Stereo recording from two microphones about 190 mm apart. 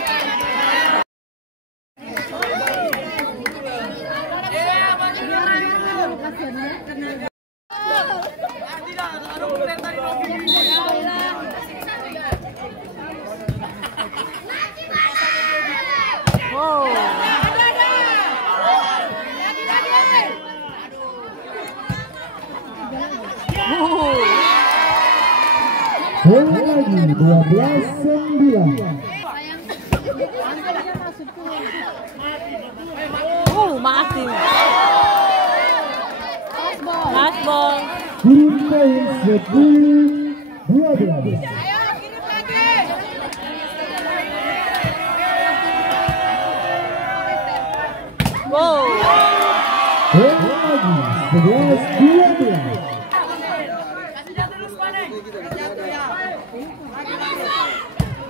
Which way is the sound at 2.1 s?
55° right (ahead or behind).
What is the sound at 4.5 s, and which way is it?
Chatter, 55° right (ahead or behind).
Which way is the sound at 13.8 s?
45° right (ahead or behind).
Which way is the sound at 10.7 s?
45° left (ahead or behind).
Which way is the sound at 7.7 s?
40° left (ahead or behind).